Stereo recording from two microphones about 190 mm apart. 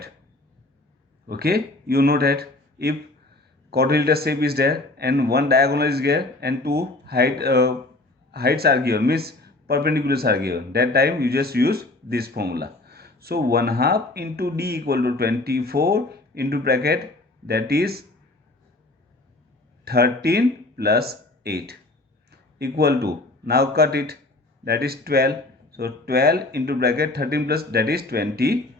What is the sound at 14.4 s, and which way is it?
Speech, 55° right (ahead or behind).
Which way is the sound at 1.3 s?
55° right (ahead or behind).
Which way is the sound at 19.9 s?
55° right (ahead or behind).